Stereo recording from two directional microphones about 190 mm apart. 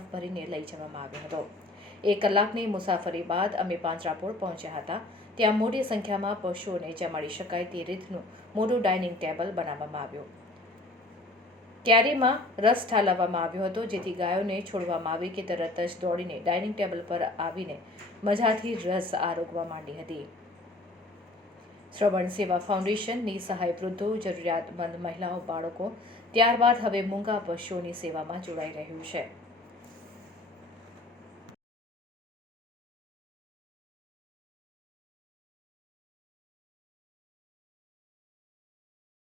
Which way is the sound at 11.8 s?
25° right (ahead or behind).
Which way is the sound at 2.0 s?
25° right (ahead or behind).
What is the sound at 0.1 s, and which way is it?
A woman's voice, 25° right (ahead or behind).